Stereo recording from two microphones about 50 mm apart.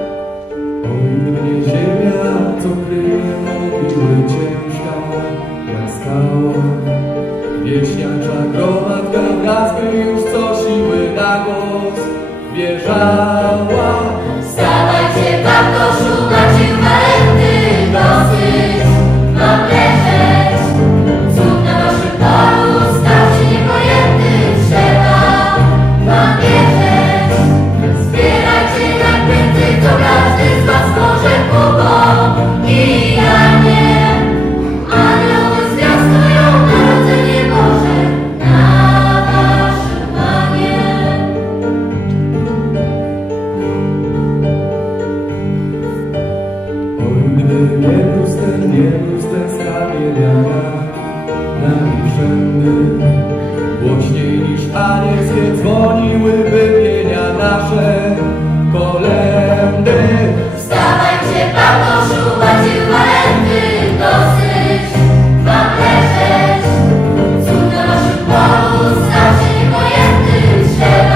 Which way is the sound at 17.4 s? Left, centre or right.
Centre.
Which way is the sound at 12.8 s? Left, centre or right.
Left.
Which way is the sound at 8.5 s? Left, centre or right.
Left.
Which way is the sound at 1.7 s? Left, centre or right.
Left.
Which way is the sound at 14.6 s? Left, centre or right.
Centre.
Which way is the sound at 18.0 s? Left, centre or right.
Centre.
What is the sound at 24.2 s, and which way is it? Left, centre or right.
Music, centre.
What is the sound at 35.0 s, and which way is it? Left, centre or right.
Choir, centre.